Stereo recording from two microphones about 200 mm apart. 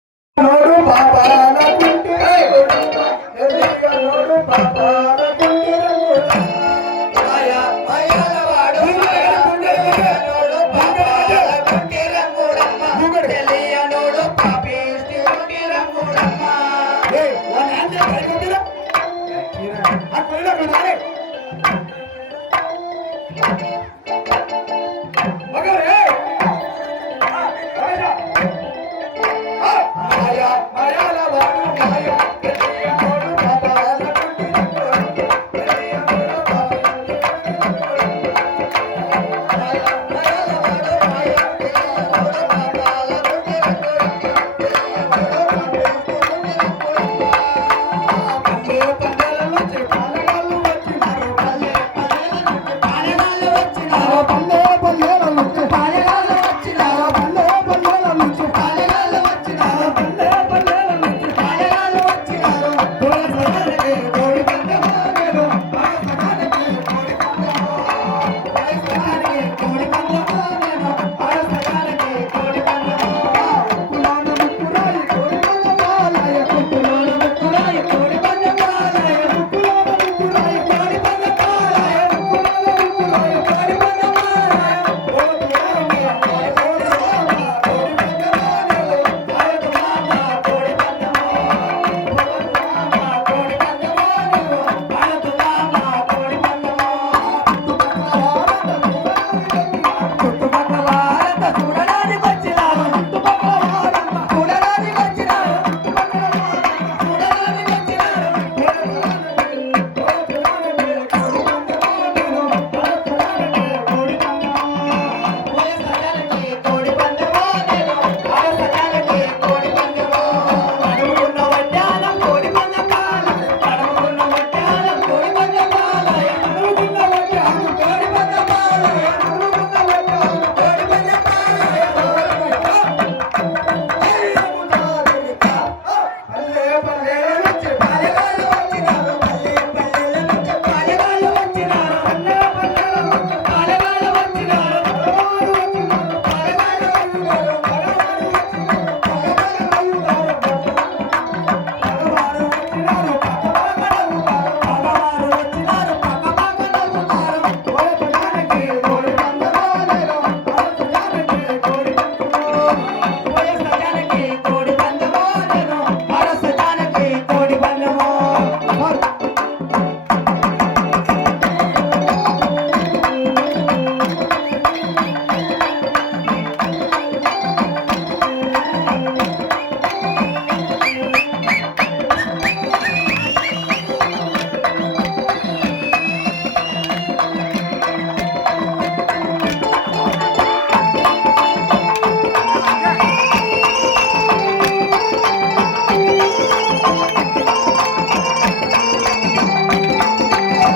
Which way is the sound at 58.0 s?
20° right (ahead or behind).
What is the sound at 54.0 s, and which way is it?
Music, 25° right (ahead or behind).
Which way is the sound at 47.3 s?
55° right (ahead or behind).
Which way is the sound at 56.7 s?
20° right (ahead or behind).